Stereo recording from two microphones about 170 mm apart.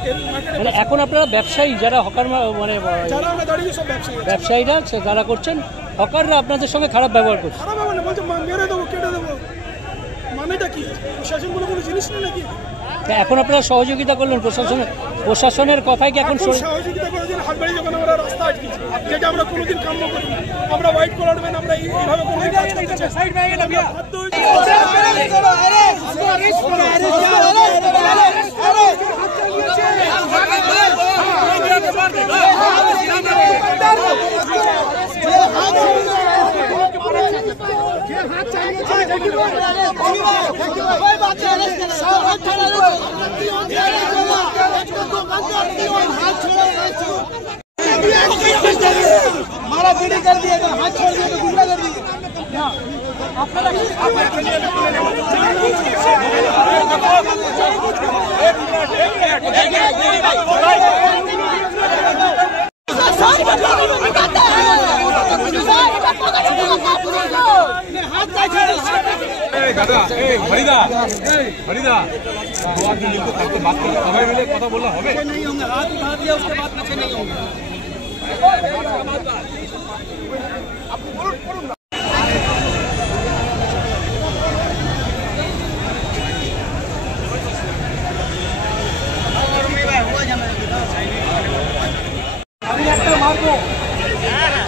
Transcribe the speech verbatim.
এখন আপনারা ব্যবসায়ী যারা হকার মানে যারা আমরা দাঁড়িয়ে সব ব্যবসায়ী ব্যবসায়ীরা যারা করছেন হকাররা আপনাদের সঙ্গে খারাপ ব্যবহার করছে খারাপ ব্যবহার বলছে মেরে দেবো কেটে দেবো মানেটা কি প্রশাসন বলে কোনো জিনিস না নাকি এখন আপনারা সহযোগিতা করলেন প্রশাসনের প্রশাসনের কথাই কি এখন সহযোগিতা করার জন্য হাটবাড়ি যখন আমরা রাস্তা আটকেছি যেটা আমরা কোনোদিন কাম্য করি আমরা হোয়াইট কলার ম্যান আমরা এইভাবে কোনো কাজ করতে চাই সাইড ভেঙে গেল বিয়া मारा पीढ़ी कर दिया तो हाथ छोड़ दिया तो गुंडा कर दिया দাদা এই হরিদা এই হরিদা दो आदमी मिलकर करके बात करें सबाई मिले কথা বললে হবে नहीं होंगे हाथ उठा दिया उसके बाद पीछे नहीं होंगे আপনি বলুন বলুন আমি একটা মারবো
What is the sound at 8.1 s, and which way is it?
A man's voice, 5° right (ahead or behind).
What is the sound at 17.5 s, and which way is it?
Speech, 5° right (ahead or behind).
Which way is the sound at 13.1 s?
45° right (ahead or behind).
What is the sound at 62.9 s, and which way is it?
Chatter, 25° left (ahead or behind).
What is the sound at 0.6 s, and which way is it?
Speech, 35° right (ahead or behind).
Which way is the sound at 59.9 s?
40° left (ahead or behind).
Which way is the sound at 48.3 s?
35° left (ahead or behind).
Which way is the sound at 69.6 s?
55° right (ahead or behind).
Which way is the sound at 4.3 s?
35° right (ahead or behind).